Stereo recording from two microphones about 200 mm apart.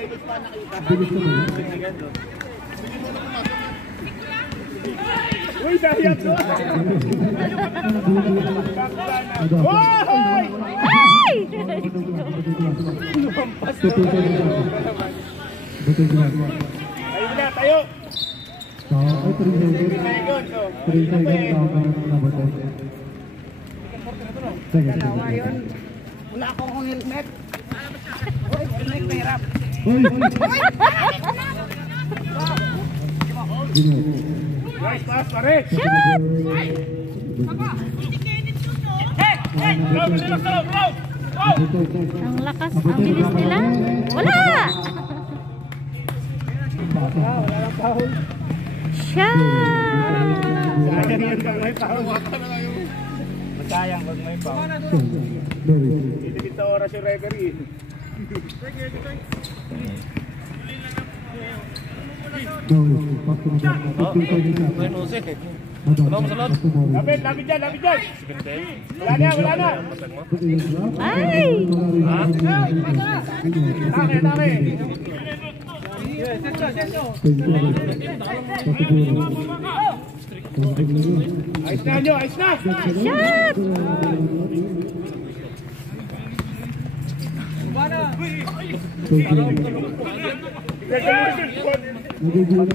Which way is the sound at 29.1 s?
40° right (ahead or behind).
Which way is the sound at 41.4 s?
5° left (ahead or behind).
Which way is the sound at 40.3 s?
Centre (ahead or behind).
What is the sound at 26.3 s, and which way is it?
Speech, 35° left (ahead or behind).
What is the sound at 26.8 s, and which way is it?
Speech, 20° left (ahead or behind).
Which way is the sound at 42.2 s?
5° right (ahead or behind).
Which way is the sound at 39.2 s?
35° right (ahead or behind).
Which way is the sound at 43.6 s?
35° right (ahead or behind).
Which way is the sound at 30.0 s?
5° right (ahead or behind).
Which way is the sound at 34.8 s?
50° left (ahead or behind).